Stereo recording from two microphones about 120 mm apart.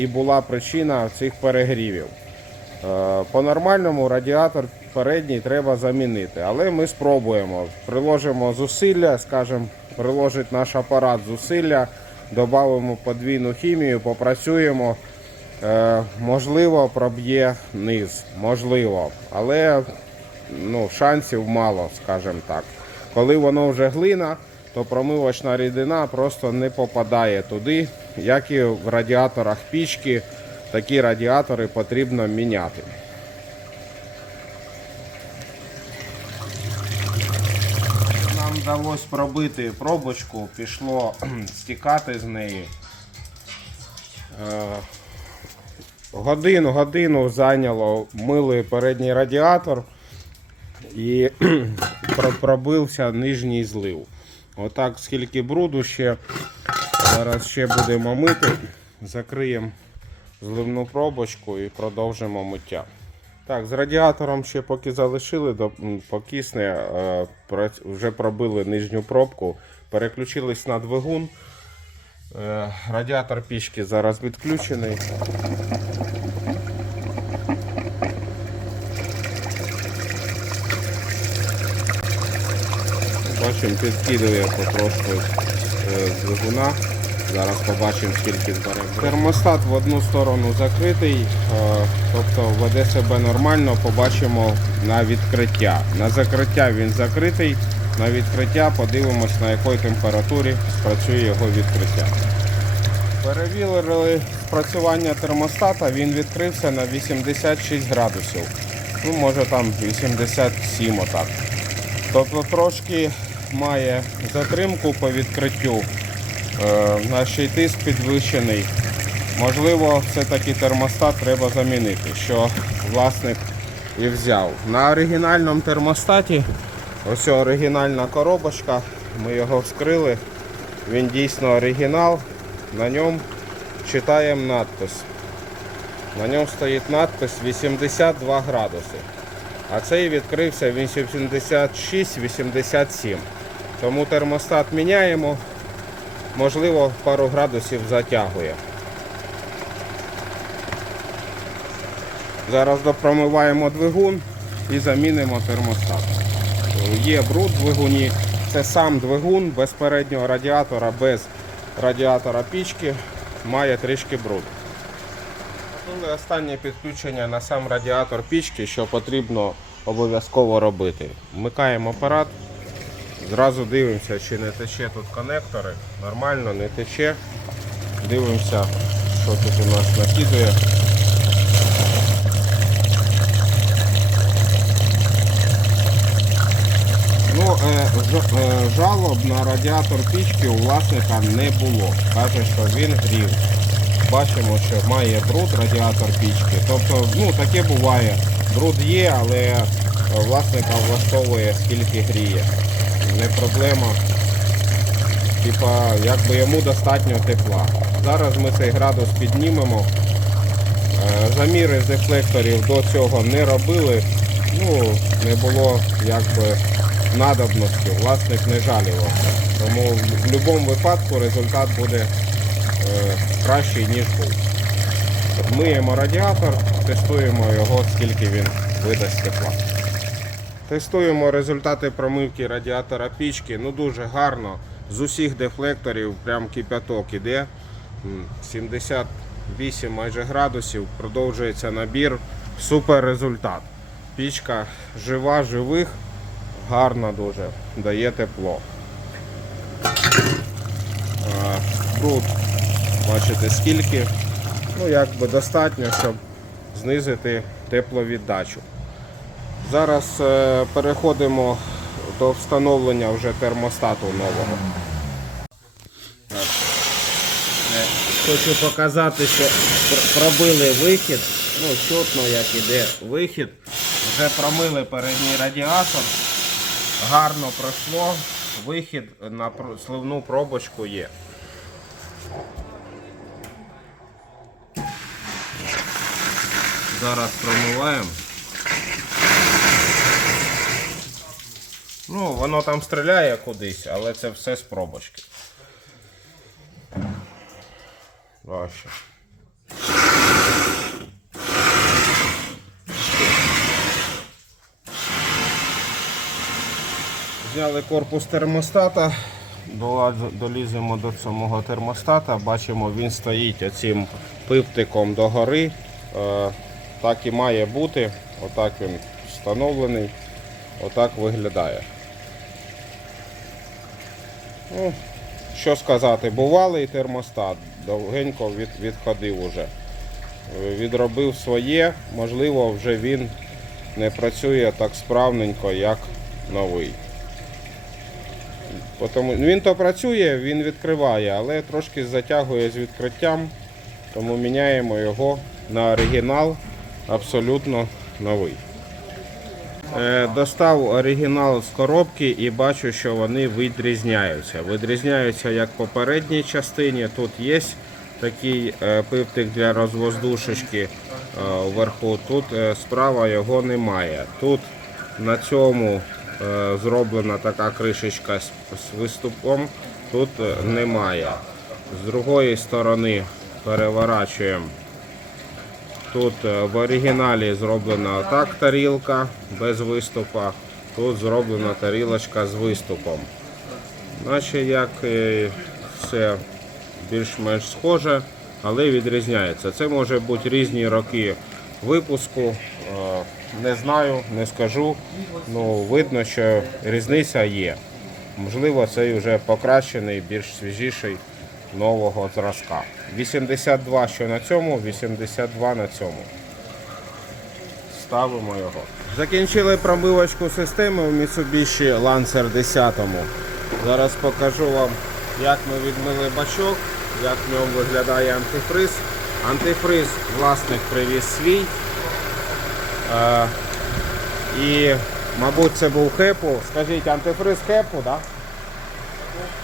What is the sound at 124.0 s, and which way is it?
Speech, 30° right (ahead or behind).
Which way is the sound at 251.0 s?
10° right (ahead or behind).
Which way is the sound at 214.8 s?
15° right (ahead or behind).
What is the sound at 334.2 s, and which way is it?
Speech, 5° right (ahead or behind).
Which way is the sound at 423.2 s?
20° right (ahead or behind).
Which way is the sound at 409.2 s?
15° right (ahead or behind).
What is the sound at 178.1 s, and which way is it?
Speech, 10° right (ahead or behind).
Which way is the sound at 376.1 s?
10° right (ahead or behind).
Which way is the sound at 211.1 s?
15° right (ahead or behind).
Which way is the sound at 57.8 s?
25° right (ahead or behind).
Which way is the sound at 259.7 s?
5° right (ahead or behind).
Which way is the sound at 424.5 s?
15° right (ahead or behind).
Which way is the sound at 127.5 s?
10° right (ahead or behind).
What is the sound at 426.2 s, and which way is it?
Speech, 15° right (ahead or behind).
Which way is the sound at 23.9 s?
10° right (ahead or behind).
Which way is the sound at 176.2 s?
15° right (ahead or behind).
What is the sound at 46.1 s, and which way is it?
Speech, 5° right (ahead or behind).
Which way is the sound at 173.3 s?
5° right (ahead or behind).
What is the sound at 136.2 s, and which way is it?
Speech, centre (ahead or behind).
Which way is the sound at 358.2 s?
15° right (ahead or behind).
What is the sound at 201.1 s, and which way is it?
Speech, 25° right (ahead or behind).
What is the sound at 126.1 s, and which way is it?
Speech, 60° right (ahead or behind).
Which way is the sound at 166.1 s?
Centre (ahead or behind).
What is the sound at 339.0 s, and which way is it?
Speech, 10° right (ahead or behind).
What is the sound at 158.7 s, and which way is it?
Speech, 30° right (ahead or behind).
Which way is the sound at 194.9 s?
10° right (ahead or behind).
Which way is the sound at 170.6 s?
Centre (ahead or behind).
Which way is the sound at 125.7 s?
40° right (ahead or behind).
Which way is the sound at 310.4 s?
20° right (ahead or behind).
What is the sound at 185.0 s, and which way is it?
Water, 25° right (ahead or behind).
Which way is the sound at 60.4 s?
15° right (ahead or behind).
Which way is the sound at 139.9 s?
5° right (ahead or behind).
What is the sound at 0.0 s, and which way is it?
Speech, 15° right (ahead or behind).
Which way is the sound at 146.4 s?
5° right (ahead or behind).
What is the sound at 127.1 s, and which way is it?
Speech, 25° right (ahead or behind).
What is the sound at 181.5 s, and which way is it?
Water, 20° right (ahead or behind).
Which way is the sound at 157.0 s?
15° right (ahead or behind).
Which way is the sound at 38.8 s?
15° right (ahead or behind).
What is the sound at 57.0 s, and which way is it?
Cutlery, 25° right (ahead or behind).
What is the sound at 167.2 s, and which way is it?
Speech, centre (ahead or behind).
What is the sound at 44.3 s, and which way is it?
Speech, 5° right (ahead or behind).